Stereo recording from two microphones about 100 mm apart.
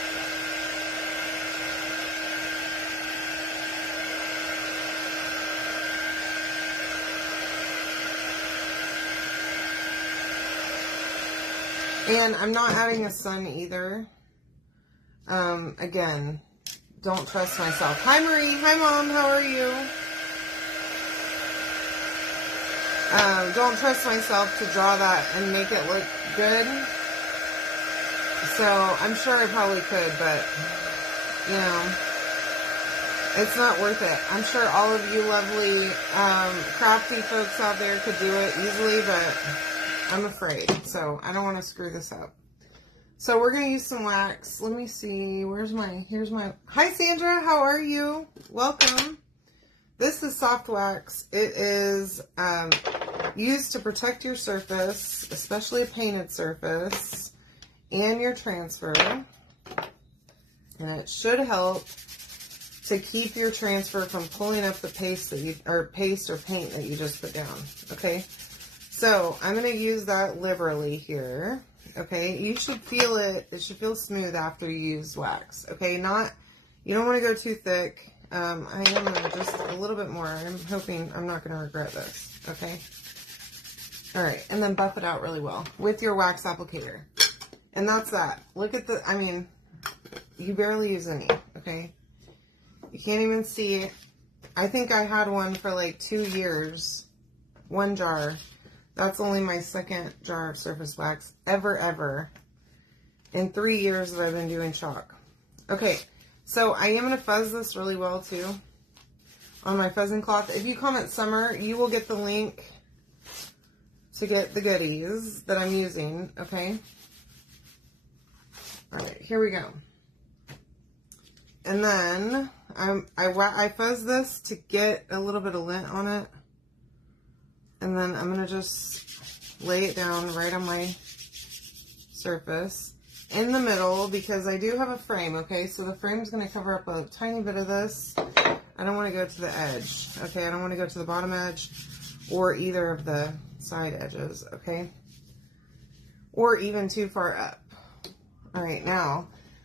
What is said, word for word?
And I'm not adding a sun either. Um, again, don't trust myself. Hi, Marie. Hi, Mom. How are you? Um, don't trust myself to draw that and make it look good. So, I'm sure I probably could, but, you know, it's not worth it. I'm sure all of you lovely, um, crafty folks out there could do it easily, but I'm afraid. So, I don't want to screw this up. So, we're going to use some wax. Let me see. Where's my, here's my, hi, Sandra. How are you? Welcome. This is soft wax. It is um, used to protect your surface, especially a painted surface, and your transfer. And it should help to keep your transfer from pulling up the paste that you, or paste or paint that you just put down. Okay. So I'm going to use that liberally here. Okay. You should feel it. It should feel smooth after you use wax. Okay. Not, you don't want to go too thick. Um, I am going to just a little bit more. I'm hoping I'm not going to regret this. Okay. All right. And then buff it out really well with your wax applicator. And that's that. Look at the, I mean, you barely use any. Okay. You can't even see it. I think I had one for like two years. One jar. That's only my second jar of surface wax ever, ever. In three years that I've been doing chalk. Okay. So I am going to fuzz this really well too on my fuzzing cloth. If you comment summer, you will get the link to get the goodies that I'm using. Okay. All right, here we go. And then I'm, I, I fuzz this to get a little bit of lint on it. And then I'm going to just lay it down right on my surface in the middle because I do have a frame. Okay, so the frame is going to cover up a tiny bit of this. I don't want to go to the edge. Okay, I don't want to go to the bottom edge or either of the side edges. Okay, or even too far up. All right, now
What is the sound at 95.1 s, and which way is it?
Speech, 40° left (ahead or behind).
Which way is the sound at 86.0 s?
35° left (ahead or behind).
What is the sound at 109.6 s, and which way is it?
Speech, 35° left (ahead or behind).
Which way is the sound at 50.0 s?
35° left (ahead or behind).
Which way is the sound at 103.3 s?
25° left (ahead or behind).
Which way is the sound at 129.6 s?
25° left (ahead or behind).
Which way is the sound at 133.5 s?
30° left (ahead or behind).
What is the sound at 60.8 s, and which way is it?
Speech, 40° left (ahead or behind).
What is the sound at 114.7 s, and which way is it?
Speech, 35° left (ahead or behind).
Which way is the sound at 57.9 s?
35° left (ahead or behind).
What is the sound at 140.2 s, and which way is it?
Rub, 25° left (ahead or behind).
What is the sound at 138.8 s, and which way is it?
Speech, 35° left (ahead or behind).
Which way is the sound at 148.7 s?
35° left (ahead or behind).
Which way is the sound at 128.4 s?
25° left (ahead or behind).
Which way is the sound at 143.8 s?
40° left (ahead or behind).